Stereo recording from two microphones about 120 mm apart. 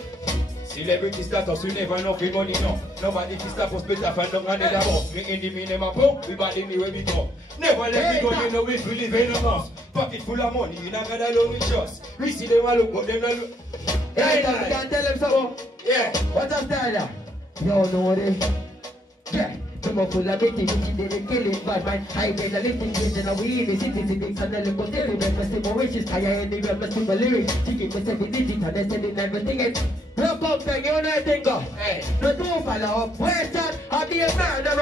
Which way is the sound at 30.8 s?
25° left (ahead or behind).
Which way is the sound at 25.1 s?
30° left (ahead or behind).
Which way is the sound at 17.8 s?
30° left (ahead or behind).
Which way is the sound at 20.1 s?
30° left (ahead or behind).